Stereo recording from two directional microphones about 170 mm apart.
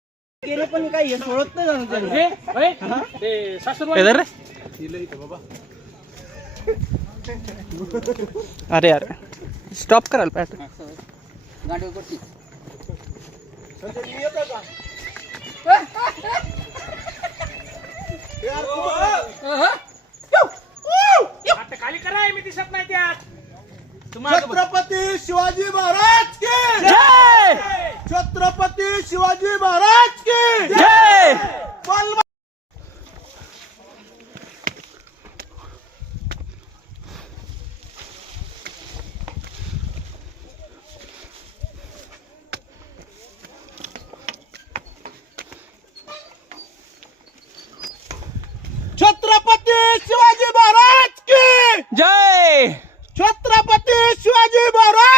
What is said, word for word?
केलं पण काही सोडत नाही बाबा. अरे यार स्टॉप कराल पाहिजे गाडी करती खाली कराय मी दिसत नाही त्यात. छत्रपती शिवाजी महाराज की जय. छत्रपती शिवाजी महाराज की जय. छत्रपती शिवाजी महाराज की जय. छत्रपती शिवाजी महाराज.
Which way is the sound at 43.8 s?
40° right (ahead or behind).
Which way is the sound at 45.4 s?
60° right (ahead or behind).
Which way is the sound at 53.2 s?
10° left (ahead or behind).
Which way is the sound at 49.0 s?
25° left (ahead or behind).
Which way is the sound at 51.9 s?
15° right (ahead or behind).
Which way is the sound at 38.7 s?
60° right (ahead or behind).